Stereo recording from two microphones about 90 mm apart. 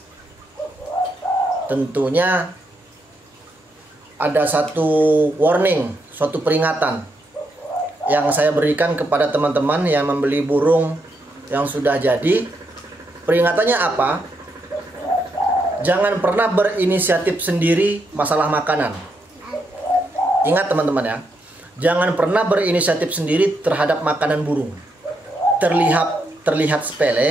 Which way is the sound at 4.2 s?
20° right (ahead or behind).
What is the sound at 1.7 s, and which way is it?
Speech, 20° right (ahead or behind).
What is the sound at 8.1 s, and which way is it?
Speech, 20° right (ahead or behind).